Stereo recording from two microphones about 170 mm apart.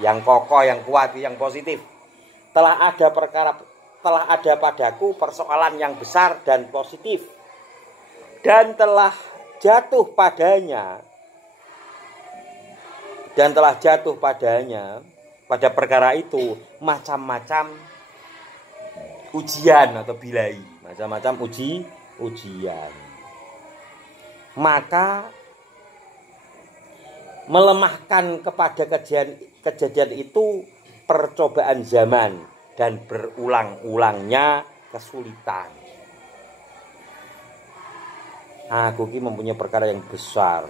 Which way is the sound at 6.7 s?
35° right (ahead or behind).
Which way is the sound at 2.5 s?
30° right (ahead or behind).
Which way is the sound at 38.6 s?
25° right (ahead or behind).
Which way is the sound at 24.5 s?
20° right (ahead or behind).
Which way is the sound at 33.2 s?
5° right (ahead or behind).